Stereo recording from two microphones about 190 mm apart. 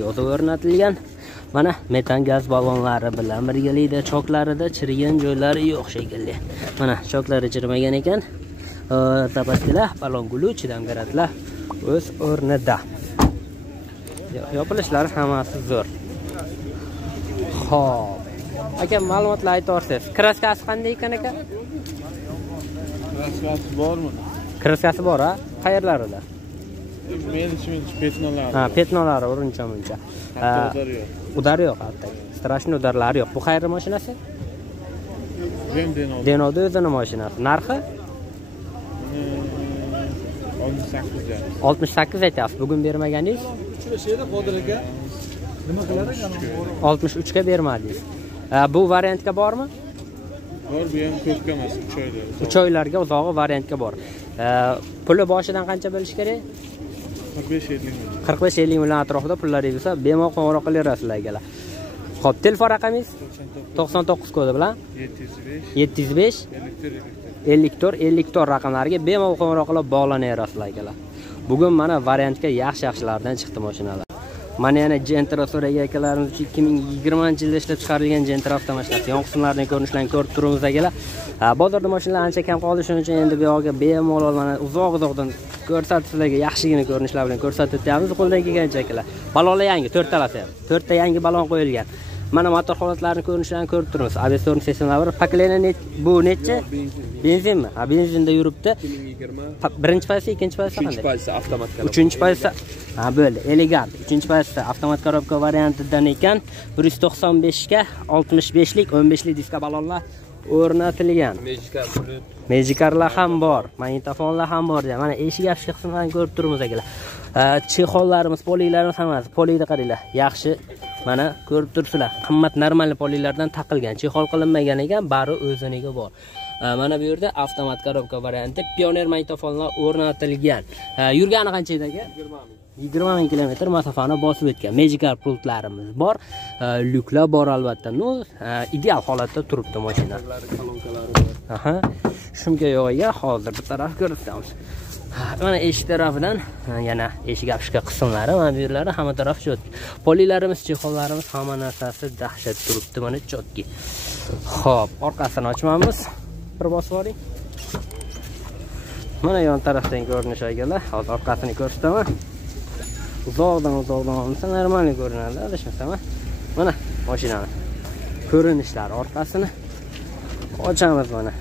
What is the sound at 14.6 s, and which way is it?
Speech, 10° left (ahead or behind).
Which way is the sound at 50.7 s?
55° left (ahead or behind).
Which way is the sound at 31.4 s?
20° left (ahead or behind).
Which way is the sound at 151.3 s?
Centre (ahead or behind).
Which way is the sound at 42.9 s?
25° left (ahead or behind).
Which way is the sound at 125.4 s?
20° left (ahead or behind).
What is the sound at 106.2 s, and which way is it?
Speech, 45° left (ahead or behind).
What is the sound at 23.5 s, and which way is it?
Speech, 35° left (ahead or behind).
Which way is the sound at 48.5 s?
Centre (ahead or behind).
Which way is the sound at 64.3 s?
25° left (ahead or behind).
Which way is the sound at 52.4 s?
20° left (ahead or behind).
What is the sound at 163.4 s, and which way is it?
Speech, 5° left (ahead or behind).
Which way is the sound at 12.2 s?
10° left (ahead or behind).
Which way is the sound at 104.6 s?
5° left (ahead or behind).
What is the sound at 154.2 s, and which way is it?
Speech, 15° left (ahead or behind).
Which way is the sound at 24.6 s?
10° left (ahead or behind).